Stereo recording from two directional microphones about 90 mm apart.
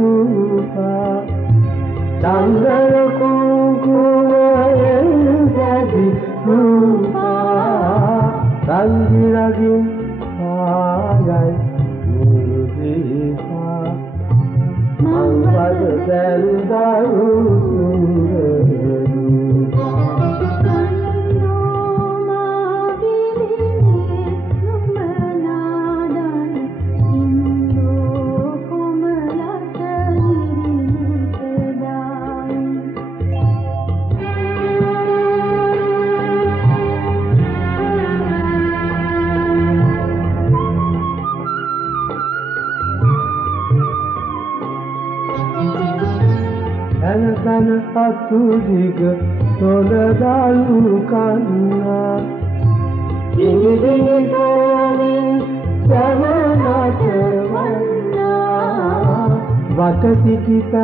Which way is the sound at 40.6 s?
20° left (ahead or behind).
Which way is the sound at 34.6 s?
20° left (ahead or behind).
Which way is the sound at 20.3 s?
25° left (ahead or behind).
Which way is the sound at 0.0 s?
25° left (ahead or behind).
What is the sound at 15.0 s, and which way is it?
Music, 25° left (ahead or behind).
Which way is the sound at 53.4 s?
20° left (ahead or behind).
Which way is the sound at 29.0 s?
25° left (ahead or behind).